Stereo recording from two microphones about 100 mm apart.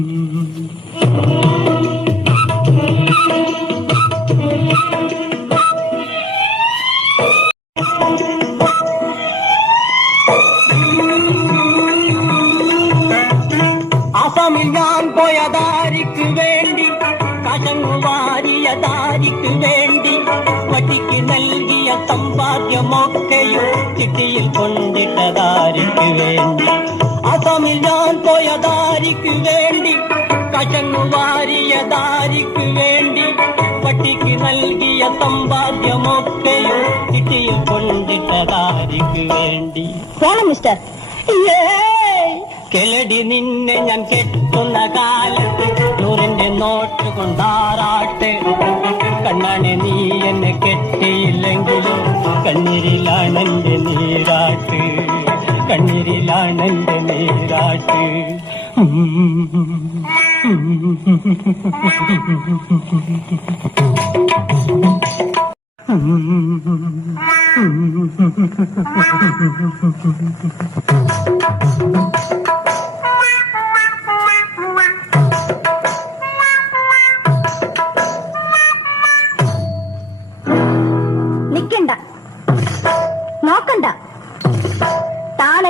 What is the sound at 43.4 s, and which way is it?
Music, 40° left (ahead or behind).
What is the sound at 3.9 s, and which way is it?
Music, 55° left (ahead or behind).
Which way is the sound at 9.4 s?
35° left (ahead or behind).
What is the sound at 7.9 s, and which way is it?
Music, 35° left (ahead or behind).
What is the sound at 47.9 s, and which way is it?
Music, 25° left (ahead or behind).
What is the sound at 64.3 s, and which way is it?
Tabla, 15° left (ahead or behind).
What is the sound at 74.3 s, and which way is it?
Music, 30° left (ahead or behind).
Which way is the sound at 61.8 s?
20° left (ahead or behind).